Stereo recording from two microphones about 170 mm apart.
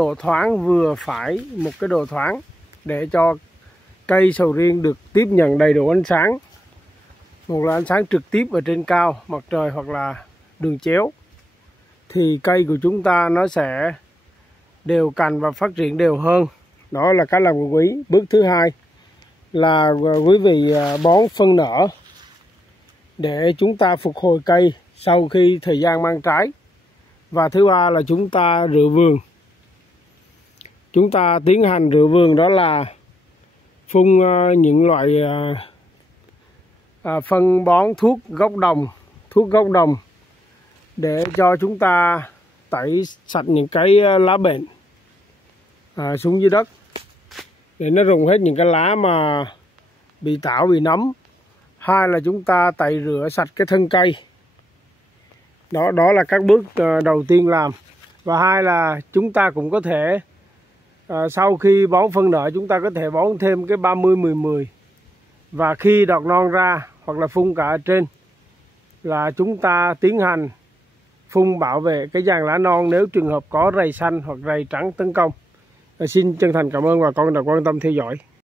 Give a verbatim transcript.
Độ thoáng vừa phải, một cái độ thoáng để cho cây sầu riêng được tiếp nhận đầy đủ ánh sáng. Một là ánh sáng trực tiếp ở trên cao mặt trời hoặc là đường chéo, thì cây của chúng ta nó sẽ đều cành và phát triển đều hơn. Đó là cái làm quý. Bước thứ hai là quý vị bón phân nở để chúng ta phục hồi cây sau khi thời gian mang trái. Và thứ ba là chúng ta rửa vườn. Chúng ta tiến hành rửa vườn, đó là phun những loại phân bón thuốc gốc đồng, thuốc gốc đồng để cho chúng ta tẩy sạch những cái lá bệnh à, xuống dưới đất, để nó rụng hết những cái lá mà bị tảo, bị nấm. Hai là chúng ta tẩy rửa sạch cái thân cây. Đó, đó là các bước đầu tiên làm. Và hai là chúng ta cũng có thể à, sau khi bón phân nở chúng ta có thể bón thêm cái ba mươi mười mười. Và khi đọt non ra hoặc là phun cả ở trên là chúng ta tiến hành phun bảo vệ cái dàn lá non nếu trường hợp có rầy xanh hoặc rầy trắng tấn công. Xin chân thành cảm ơn bà con đã quan tâm theo dõi.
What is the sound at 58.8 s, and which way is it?
Speech, 15° right (ahead or behind).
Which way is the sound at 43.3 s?
30° left (ahead or behind).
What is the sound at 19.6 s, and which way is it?
Speech, 30° left (ahead or behind).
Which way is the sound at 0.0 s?
5° left (ahead or behind).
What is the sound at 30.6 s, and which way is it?
Speech, 45° left (ahead or behind).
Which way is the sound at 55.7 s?
15° left (ahead or behind).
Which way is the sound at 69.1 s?
15° right (ahead or behind).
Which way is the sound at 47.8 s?
45° left (ahead or behind).